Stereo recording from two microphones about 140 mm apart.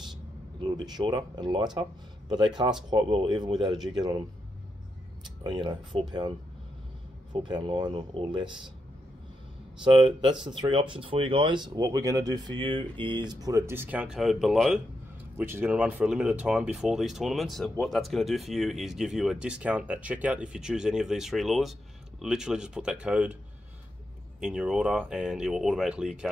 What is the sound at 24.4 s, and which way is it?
Speech, 5° right (ahead or behind).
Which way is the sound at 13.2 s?
30° right (ahead or behind).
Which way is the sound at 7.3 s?
35° right (ahead or behind).